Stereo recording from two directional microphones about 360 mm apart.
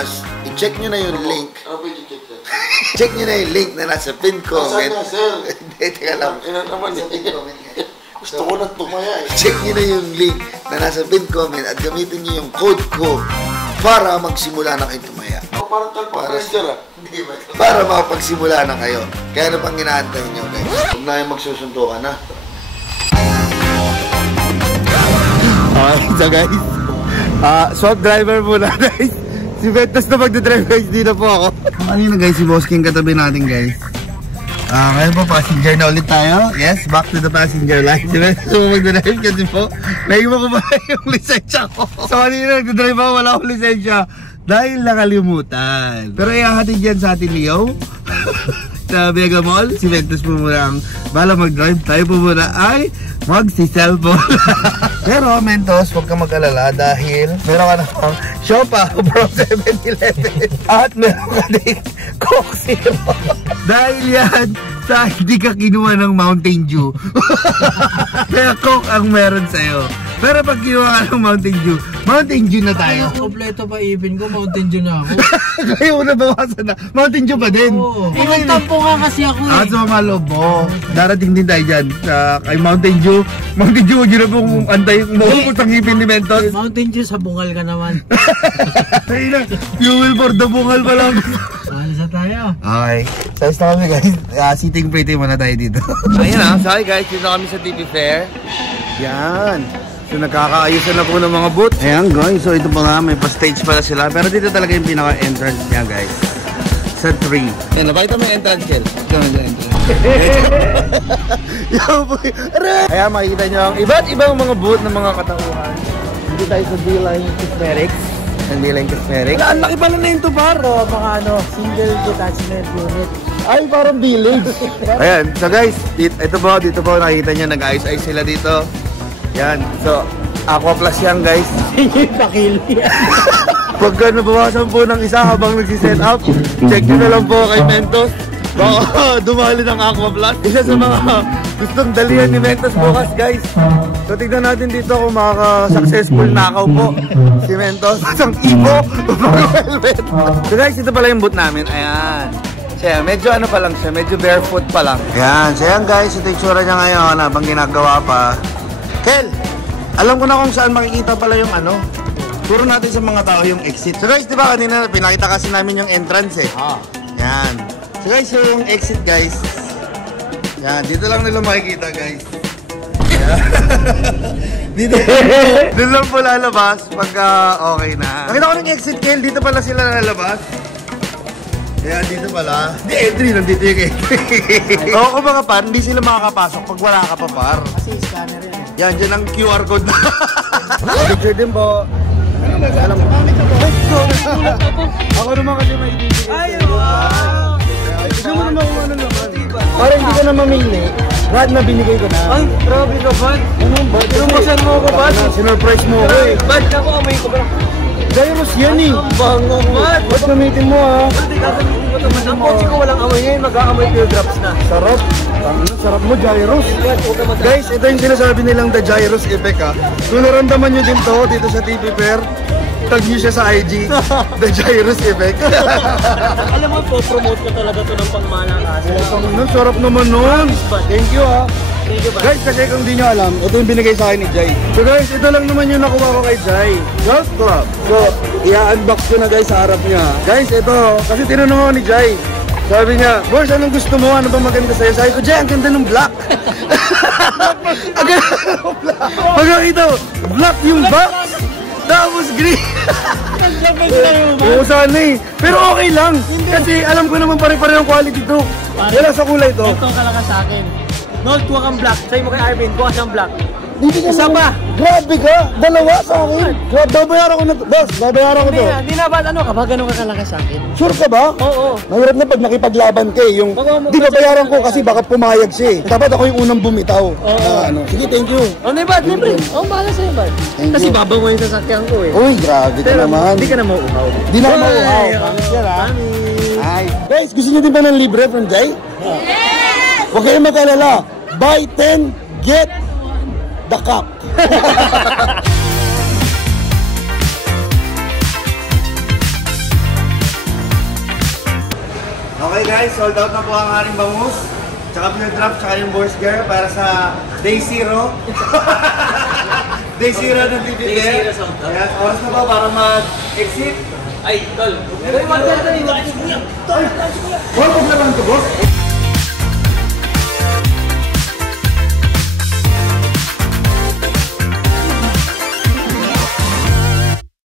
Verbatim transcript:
I-check nyo na yung link. Ano ba i-check yan? Check nyo na yung link na nasa pin comment. Saan na, sir? Hindi, teka lang. Ina naman sa pin comment nga. Gusto ko nang tumaya eh. Check nyo na yung link na nasa pin comment at gamitin nyo yung code ko para magsimula na kayo tumaya. O, parang talpa-pressure ah. Hindi ba? Para makapagsimula na kayo. Kaya ano pang inaantay nyo, guys? Huwag na yung magsusuntukan na. Okay, so guys. Uh, swap driver muna, guys. Si Ventus na magdadrive, guys. Dito po ako. Kanina, guys, si Boss King katabi natin, guys. Ah, uh, ngayon po, passenger na ulit tayo. Yes, back to the passenger line. Si Ventus na magdadrive kasi po. Naiiwan ko ba yung lisensya ko? So, kanina nagdadrive ako, wala akong lisensya. Dahil nakalimutan. Pero ihahatid yan sa atin, Leo. Sa Vega Mall. Si Ventus po muna ang bala mag-drive. Tayo po muna ay magsi-cellphone. Pero, Mentos, huwag ka mag-alala dahil meron ka na pang Siopa from seven eleven at meron ka din Coke Zero. Dahil yan sa hindi ka kinuha ng Mountain Dew. Kaya Coke ang meron sa'yo. Pero pag kinuha ka ng Mountain Dew, Mountain Dew na tayo. Ay, kompleto pa ipin ko, Mountain Dew na ako. Kaya mo nabawasan na, Mountain Dew pa din. Oo. Ibang tampo nga kasi ako eh. At sa mga lobo, darating din tayo dyan uh, kay Mountain Dew. Mountain Dew, huwag yun na pong antay, maupos ang ipin ni Mentos. Mountain Dew, sa bungal ka naman. Ay na, fuel for the bungal pa lang. Sa tayo. Okay. So, guys, kami guys, uh, sitting pretty muna tayo dito. So, yun ah. So, hi guys, dito kami sa T V Fair. Yan. So, nagkakaayusan na po ng mga booth. Ayan guys, so ito pa nga, may pa-stage pala sila. Pero dito talaga yung pinaka-entrance niya guys. Sa three. Ayan, napakita mo yung entrance, Kel. Ito mo yung entrance. Ayan, makikita nyo ang iba't ibang mga booth ng mga katauhan. Dito tayo sa D-Line Cosmetics. Ang D-Line Cosmetics. Ang laki pala na yung tuparo. Mga ano, single detachment unit. Ay, parang village. Ayan, so guys, dito, ito po, dito po nakikita nyo, nag-ice-ice sila dito. Yan, so, Aqua Plus yan guys. Sige, pakili yan. Pagka nabawasan po ng isa habang nagsiset up, check nyo na lang po kay Mentos. Baka dumali ng Aqua Plus. Isa sa mga gustong dalihan ni Mentos bukas guys. So, tignan natin dito kung makaka-successful nakaw po si Mentos. Isang ibo, mga helmet. So guys, ito pala yung boot namin. Ayan. Siya, medyo ano pa lang siya, medyo barefoot pa lang. Ayan, so yan guys, ito yung tsura niya ngayon habang ginagawa pa. Kel, alam ko na kung saan makikita pala yung ano. Turo natin sa mga tao yung exit. So guys, di ba kanina pinakita kasi namin yung entrance eh. Ah. Yan. So guys, so yung exit guys, Yan, dito lang nila makikita guys. Dito, dito lang po lalabas pagka okay na. Nakita ko ng exit kill, dito pala sila lalabas. Kaya dito pala. Hindi, entry, nandito yung entry. Oo ko mga par, hindi sila makakapasok pag wala ka pa par. Kasi scanner yan eh. Yan, dyan ang Q R code na. Picture din po. Ano ba? Alam mo? Ako naman kasi may ibibigay. Ay, wow! Tignan mo naman kung ano naman. Parang hindi ka na mamili. Lahat na binigay ko na. Ay, grabe ka, Bad. Ano ba? Sinumasan mo ako, Bad. Sinurprise mo ako eh. Bad, ako amay ko ba? Gyros yan eh. Ang bango, Bad. Ba't gamitin mo ha? Hindi, gagamitin mo naman. Ang pochi ko walang amay ngayon. Mag-aamay ko yung drops na. Sarap. Sarap mo, gyros. Guys, ito yung sinasabi nilang the gyros effect ha. Kung naramdaman nyo din to dito sa T V Fair, tag nyo siya sa I G, the gyros effect. Alam mo po, promote ko talaga to ng pangmalakasan. Oh, sarap naman nun. Thank you ha. Thank you, guys, kasi kung di nyo alam, ito yung binigay sa akin ni Jai. So guys, ito lang naman yung nakuha ko kay Jai. Golf club. So, i-unbox ko na guys sa harap niya. Guys, ito, kasi tinanong ako ni Jai. Sabi niya, boss, anong gusto mo? Ano ba maganda sa'yo? Sabi ko, Jai, ang ganda ng black. Ang ganda ng black. Pag nakita mo, black yung box. Tapos green. Oo, sana eh. Pero okay lang. Kasi alam ko naman pare-pare yung quality to. Wala sa kulay to. Ito talaga sa akin. Nold, kuha kang black. Sa'yo mo kay Arvin, kuha siyang black. Isa pa. Grabe ka. Dalawa sa akin. Babayaran ko na to. Boss, babayaran ko to. Hindi na ba, ano ka ba? Ganun ka kalakas sa akin? Sure ka ba? Oo. Mahirap na pag nakipaglaban ka eh. Yung, di babayaran ko kasi baka pumayag siya eh. Dapat ako yung unang bumitaw. Oo. Ano. Sige, thank you. Ano yung bad? Libre. Oo, bahala sa'yo bad. Kasi babang mo yung sasakyan ko eh. Uy, grabe ka naman. Hindi ka na mauuhaw. Hindi na mauuhaw. Promise yan ha. Ay. Guys, gusto nyo din ba ng libre from Jai? Yes! Huwag kayong mag-alala. Buy ten, get the cup. Okay guys, sold out na po ang ating bangus. Tsaka pinag-drop, tsaka yung boys girl para sa day zero. Day zero ng T V Fair. Kaya oras na po para mag-exit. Ay, tol. Ay, mag-exit. Ay, huwag mo naman ito, boss.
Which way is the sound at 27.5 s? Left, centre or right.
Centre.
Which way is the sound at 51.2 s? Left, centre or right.
Centre.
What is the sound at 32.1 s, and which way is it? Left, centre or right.
A man's voice, centre.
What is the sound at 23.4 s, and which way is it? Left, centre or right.
Music, centre.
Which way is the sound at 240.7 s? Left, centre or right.
Centre.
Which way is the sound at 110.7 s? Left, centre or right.
Centre.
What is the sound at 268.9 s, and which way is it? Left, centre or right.
A man's voice, centre.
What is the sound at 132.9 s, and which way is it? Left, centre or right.
Speech, centre.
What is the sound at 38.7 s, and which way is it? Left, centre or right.
A man's voice, centre.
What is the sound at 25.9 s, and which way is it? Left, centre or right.
Music, centre.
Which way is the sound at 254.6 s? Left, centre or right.
Centre.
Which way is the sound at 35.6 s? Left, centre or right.
Centre.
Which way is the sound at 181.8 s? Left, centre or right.
Centre.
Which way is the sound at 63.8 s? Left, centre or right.
Centre.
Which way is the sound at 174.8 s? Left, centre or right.
Centre.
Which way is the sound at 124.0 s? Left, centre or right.
Centre.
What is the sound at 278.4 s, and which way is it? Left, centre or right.
Speech, centre.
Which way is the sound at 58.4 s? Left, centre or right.
Centre.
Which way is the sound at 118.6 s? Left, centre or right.
Centre.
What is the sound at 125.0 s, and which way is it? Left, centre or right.
Speech, centre.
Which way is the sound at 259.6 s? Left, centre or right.
Centre.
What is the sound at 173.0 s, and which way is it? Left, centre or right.
Vehicle, centre.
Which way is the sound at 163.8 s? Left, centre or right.
Centre.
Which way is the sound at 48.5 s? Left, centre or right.
Centre.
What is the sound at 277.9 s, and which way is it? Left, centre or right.
A man's voice, centre.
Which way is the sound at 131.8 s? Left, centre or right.
Left.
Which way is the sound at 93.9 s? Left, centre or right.
Centre.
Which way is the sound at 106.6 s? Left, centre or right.
Centre.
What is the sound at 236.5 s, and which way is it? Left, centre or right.
A man's voice, centre.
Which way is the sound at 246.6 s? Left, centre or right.
Centre.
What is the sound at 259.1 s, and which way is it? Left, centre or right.
Speech, centre.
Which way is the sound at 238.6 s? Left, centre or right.
Centre.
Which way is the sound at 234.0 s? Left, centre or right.
Centre.